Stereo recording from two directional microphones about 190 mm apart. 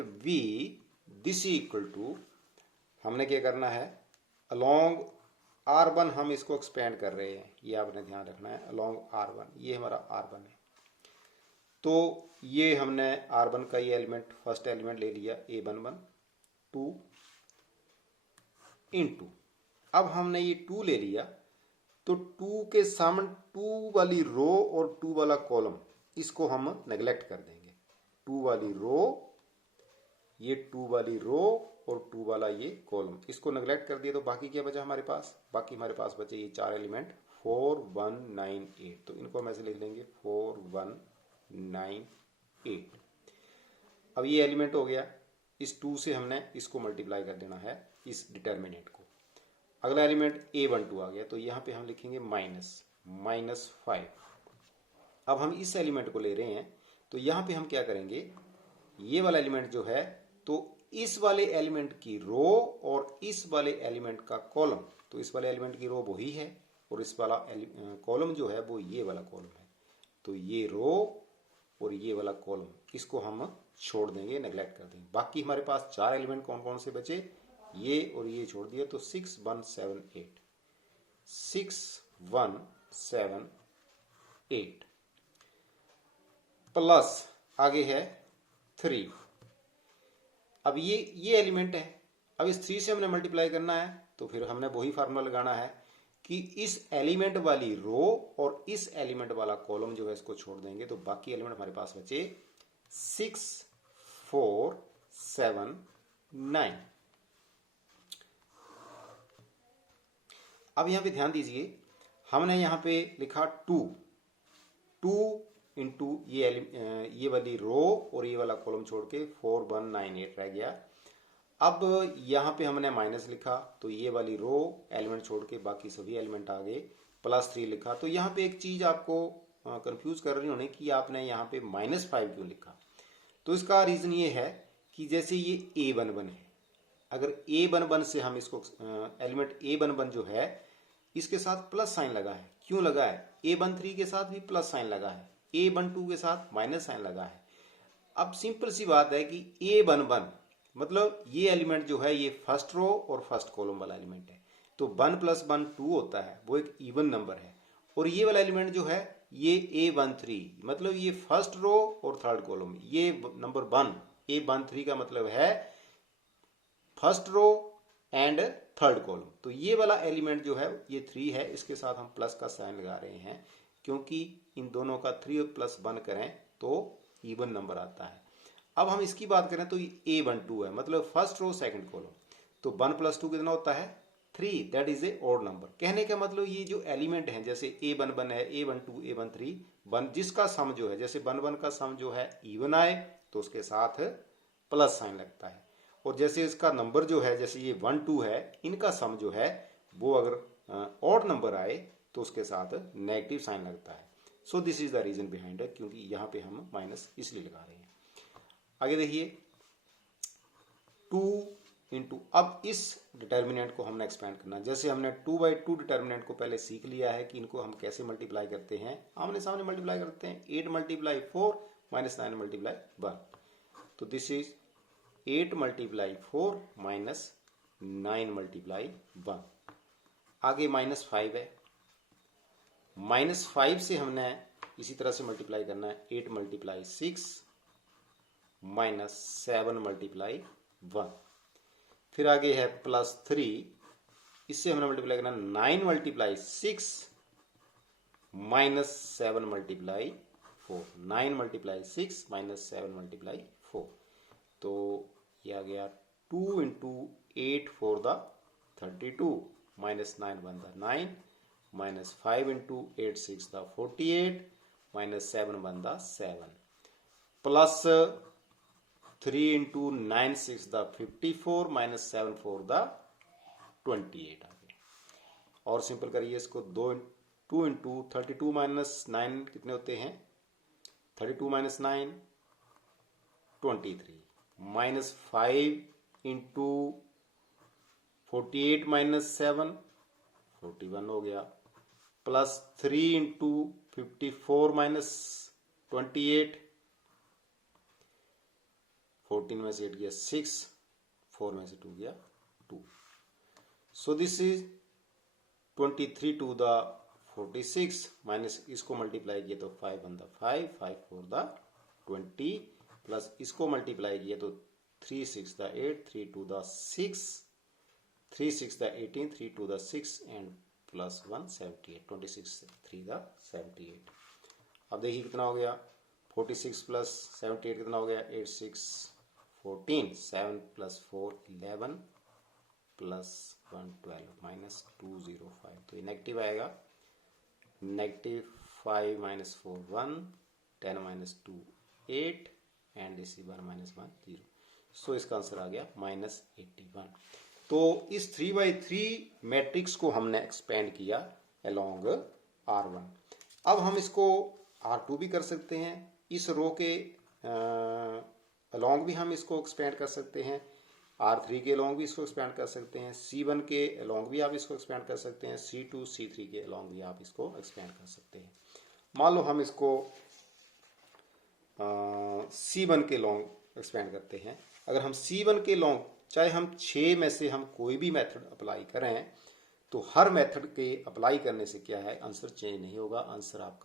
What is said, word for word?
V this equal to, हमने क्या करना है, अलोंग आर वन हम इसको एक्सपेंड कर रहे हैं, ये आपने ध्यान रखना है, अलोंग आर वन, ये हमारा आर वन है। तो ये हमने आर वन का ये एलिमेंट, फर्स्ट एलिमेंट ले लिया ए one one two in to. अब हमने ये टू ले लिया, तो टू के सामने टू वाली रो और टू वाला कॉलम, इसको हम नेग्लेक्ट कर देंगे। टू वाली रो, ये टू वाली रो और टू वाला ये कॉलम, इसको नेग्लेक्ट कर दिया, तो बाकी क्या बचा हमारे पास, बाकी हमारे पास बचे ये चार element four one nine eight. तो इनको हम ऐसे लिख लेंगे फोर वन नाइन एट। अब ये एलिमेंट हो गया, इस टू से हमने इसको मल्टीप्लाई कर देना है, इस डिटर्मिनेंट को। अगला एलिमेंट ए वन टू आ गया, तो यहाँ पे हम लिखेंगे माइनस माइनस फाइव। अब हम इस एलिमेंट को ले रहे हैं, तो यहाँ पे हम क्या करेंगे, ये वाला एलिमेंट जो है, तो इस वाले एलिमेंट की रो और इस वाले एलिमेंट का कॉलम, तो इस वाले एलिमेंट की रो वही है और इस वाला कॉलम जो है वो ये वाला कॉलम है। तो ये रो और ये वाला कॉलम, इसको हम छोड़ देंगे, नेग्लेक्ट कर देंगे। बाकी हमारे पास चार एलिमेंट कौन कौन से बचे, ये और ये छोड़ दिया, तो six one seven eight, six one seven eight plus आगे है थ्री। अब ये ये एलिमेंट है, अब इस थ्री से हमने मल्टीप्लाई करना है, तो फिर हमने वही फार्मूला लगाना है कि इस एलिमेंट वाली रो और इस एलिमेंट वाला कॉलम जो है इसको छोड़ देंगे, तो बाकी एलिमेंट हमारे पास बचे सिक्स फोर सेवन नाइन। अब यहां पे ध्यान दीजिए, हमने यहां पे लिखा टू, टू इंटू ये ये वाली रो और ये वाला कॉलम छोड़ के फोर वन नाइन एट रह गया। अब यहाँ पे हमने माइनस लिखा, तो ये वाली रो एलिमेंट छोड़ के बाकी सभी एलिमेंट आ गए, प्लस थ्री लिखा। तो यहाँ पे एक चीज आपको कंफ्यूज कर रही होने कि आपने यहाँ पे माइनस फाइव क्यों लिखा। तो इसका रीजन ये है कि जैसे ये ए वन वन है, अगर ए वन वन से हम इसको एलिमेंट ए वन वन जो है इसके साथ प्लस साइन लगा है, क्यों लगा है, ए वन थ्री के साथ भी प्लस साइन लगा है, ए वन टू के साथ माइनस साइन लगा है। अब सिंपल सी बात है कि ए वन वन मतलब ये एलिमेंट जो है ये फर्स्ट रो और फर्स्ट कॉलम वाला एलिमेंट है, तो वन प्लस वन टू होता है, वो एक इवन नंबर है। और ये वाला एलिमेंट जो है ये ए वन थ्री मतलब ये फर्स्ट रो और थर्ड कॉलम, ये नंबर वन ए वन थ्री का मतलब है first row and third column. तो ये वाला एलिमेंट जो है ये थ्री है, इसके साथ हम प्लस का साइन लगा रहे हैं क्योंकि इन दोनों का थ्री प्लस वन करें तो इवन नंबर आता है। अब हम इसकी बात करें तो ए वन टू है, मतलब फर्स्ट रो सेकंड कॉलम, तो वन प्लस टू कितना होता है three, that is a odd number. कहने का मतलब ये जो एलिमेंट है जैसे ए वन वन है, ए वन टू, ए वन थ्री, वन जिसका सम जो है जैसे वन वन का सम जो है इवन आए तो उसके साथ प्लस साइन लगता है, और जैसे इसका नंबर जो है जैसे ये वन टू है इनका सम जो है वो अगर ऑड नंबर आए तो उसके साथ नेगेटिव साइन लगता है। So this is the reason behind it, क्योंकि यहाँ पे हम माइनस इसलिए लगा रहे हैं। आगे देखिए टू इंटू, अब इस डिटर्मिनेंट को हमने एक्सपेंड करना। जैसे हमने टू बाई टू डिटर्मिनेंट को पहले सीख लिया है कि इनको हम कैसे मल्टीप्लाई करते हैं, आमने सामने मल्टीप्लाई करते हैं। Eight multiply four minus nine multiply one, तो this is eight multiply four minus nine multiply one. आगे माइनस फाइव है, माइनस फाइव से हमने इसी तरह से मल्टीप्लाई करना है। Eight multiply six minus seven multiply one. फिर आगे है प्लस थ्री, इससे हमने मल्टीप्लाई करना nine multiply six minus seven multiply four. Nine multiply six minus seven multiply four, तो ये आ गया two into eight four the thirty two minus nine one the nine minus five into eight six the forty eight minus seven one the seven plus three into nine six the fifty four minus seven four the twenty eight आ गया। और simple करिए इसको, दो two into thirty two minus nine कितने होते हैं, thirty two minus nine twenty three minus five into forty eight minus seven forty one हो गया, plus three into fifty four minus twenty eight, fourteen में से एट गया six, four में से टू गया to. So this is twenty three to the forty six minus इसको multiply किया तो five one the five, five four the twenty, plus इसको मल्टीप्लाई किया तो three six the eight, three to the six, three six the eighteen, three to the six and plus one seventy eight, twenty six three the seventy eight. अब देखिए कितना हो गया, forty six plus seventy eight कितना हो गया, eight six fourteen, seven plus four eleven plus one twelve minus two zero five, तो ये नेगेटिव आएगा। Negative five minus four one, ten minus two eight and इसी वन माइनस वन जीरो। सो इसका answer आ गया minus eighty one. तो इस three by three matrix को हमने एक्सपेंड किया अलोंग आर वन। अब हम इसको आर टू भी कर सकते हैं, इस रो के अलोंग भी हम इसको एक्सपेंड कर सकते हैं, आर थ्री के अलोंग भी इसको एक्सपेंड कर सकते हैं, सी वन के अलोंग भी आप इसको एक्सपेंड कर सकते हैं, सी टू सी थ्री के अलोंग भी आप इसको एक्सपेंड कर सकते हैं। मान लो हम इसको सी वन के अलोंग एक्सपेंड करते हैं। अगर हम सी वन के अलोंग चाहे हम छः में से हम कोई भी मेथड अप्लाई करें तो हर मेथड के अप्लाई करने से क्या है, आंसर चेंज नहीं होगा, आंसर आपका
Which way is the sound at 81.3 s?
30° right (ahead or behind).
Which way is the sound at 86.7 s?
30° right (ahead or behind).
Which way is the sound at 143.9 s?
35° right (ahead or behind).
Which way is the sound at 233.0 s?
30° right (ahead or behind).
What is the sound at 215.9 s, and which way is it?
Speech, 35° right (ahead or behind).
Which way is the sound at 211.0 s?
35° right (ahead or behind).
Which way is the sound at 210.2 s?
35° right (ahead or behind).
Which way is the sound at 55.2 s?
35° right (ahead or behind).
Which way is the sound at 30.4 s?
25° right (ahead or behind).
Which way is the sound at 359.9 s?
30° right (ahead or behind).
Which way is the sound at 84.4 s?
30° right (ahead or behind).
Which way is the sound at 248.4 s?
35° right (ahead or behind).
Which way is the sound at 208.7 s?
35° right (ahead or behind).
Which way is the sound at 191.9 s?
30° right (ahead or behind).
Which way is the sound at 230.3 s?
30° right (ahead or behind).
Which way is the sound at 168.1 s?
30° right (ahead or behind).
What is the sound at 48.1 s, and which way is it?
Speech, 35° right (ahead or behind).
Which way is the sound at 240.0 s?
30° right (ahead or behind).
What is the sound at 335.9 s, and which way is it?
Speech, 30° right (ahead or behind).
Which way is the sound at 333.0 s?
30° right (ahead or behind).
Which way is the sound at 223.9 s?
35° right (ahead or behind).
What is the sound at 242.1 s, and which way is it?
Speech, 30° right (ahead or behind).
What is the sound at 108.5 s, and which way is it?
Snort, centre (ahead or behind).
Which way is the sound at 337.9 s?
30° right (ahead or behind).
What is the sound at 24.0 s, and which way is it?
Speech, 25° right (ahead or behind).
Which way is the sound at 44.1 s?
30° right (ahead or behind).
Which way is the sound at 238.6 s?
30° right (ahead or behind).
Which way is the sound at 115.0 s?
35° right (ahead or behind).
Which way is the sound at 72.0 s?
30° right (ahead or behind).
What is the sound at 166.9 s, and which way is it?
A man's voice, 35° right (ahead or behind).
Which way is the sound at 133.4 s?
35° right (ahead or behind).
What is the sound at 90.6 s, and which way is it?
Speech, 35° right (ahead or behind).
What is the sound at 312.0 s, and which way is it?
Speech, 30° right (ahead or behind).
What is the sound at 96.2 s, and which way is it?
Speech, 35° right (ahead or behind).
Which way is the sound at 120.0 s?
30° right (ahead or behind).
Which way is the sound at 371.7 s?
35° right (ahead or behind).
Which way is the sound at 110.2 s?
35° right (ahead or behind).